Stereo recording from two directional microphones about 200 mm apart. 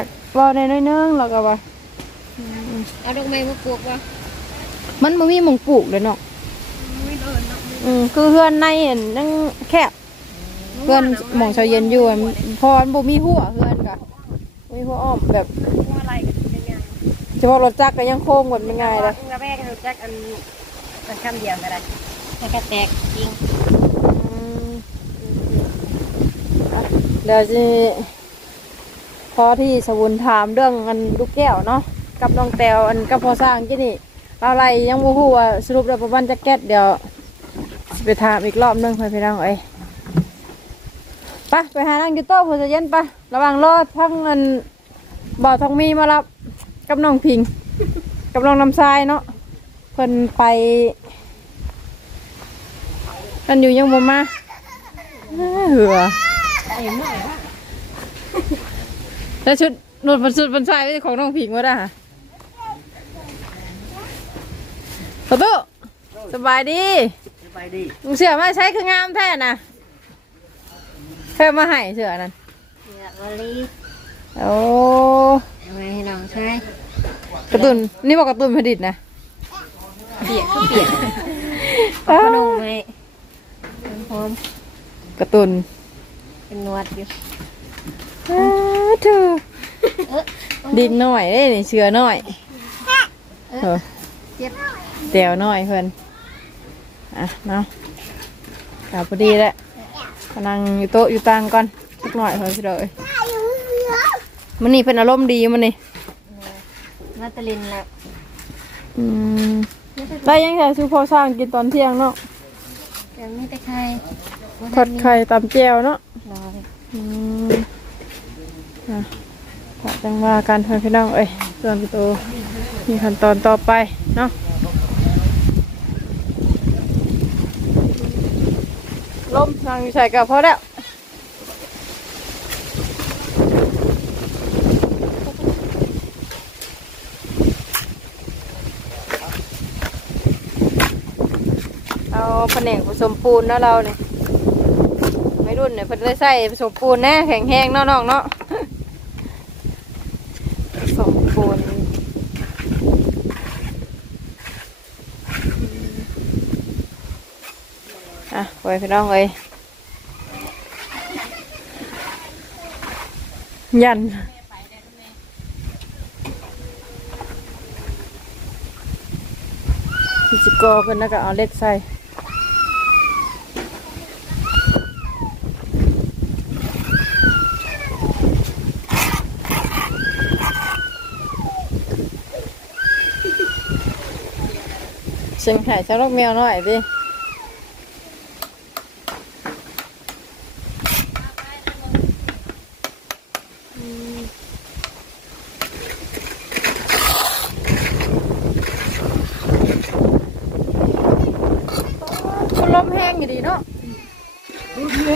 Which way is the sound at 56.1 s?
Centre (ahead or behind).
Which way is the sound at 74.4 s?
10° left (ahead or behind).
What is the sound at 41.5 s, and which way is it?
Speech, 20° left (ahead or behind).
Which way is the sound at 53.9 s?
10° left (ahead or behind).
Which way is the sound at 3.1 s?
40° left (ahead or behind).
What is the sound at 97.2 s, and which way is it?
Speech, 15° left (ahead or behind).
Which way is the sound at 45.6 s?
15° left (ahead or behind).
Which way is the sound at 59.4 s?
20° left (ahead or behind).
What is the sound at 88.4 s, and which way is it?
Speech, 15° left (ahead or behind).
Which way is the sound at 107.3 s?
5° left (ahead or behind).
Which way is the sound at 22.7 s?
30° left (ahead or behind).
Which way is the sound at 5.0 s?
20° left (ahead or behind).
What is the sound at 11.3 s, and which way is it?
Speech, 25° left (ahead or behind).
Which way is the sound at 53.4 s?
30° left (ahead or behind).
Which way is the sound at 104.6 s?
5° right (ahead or behind).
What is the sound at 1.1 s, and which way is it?
Speech, 30° left (ahead or behind).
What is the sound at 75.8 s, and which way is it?
Speech, 45° left (ahead or behind).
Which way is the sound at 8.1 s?
5° left (ahead or behind).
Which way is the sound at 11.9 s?
30° left (ahead or behind).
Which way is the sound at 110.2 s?
5° right (ahead or behind).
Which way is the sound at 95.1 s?
15° left (ahead or behind).